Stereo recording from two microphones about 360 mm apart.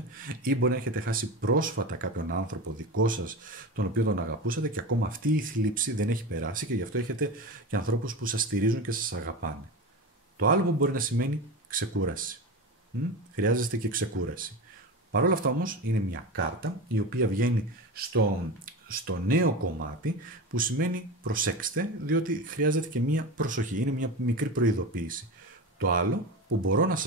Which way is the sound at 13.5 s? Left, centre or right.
Right.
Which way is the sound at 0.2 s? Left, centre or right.
Right.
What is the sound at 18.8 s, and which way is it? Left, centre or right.
Speech, right.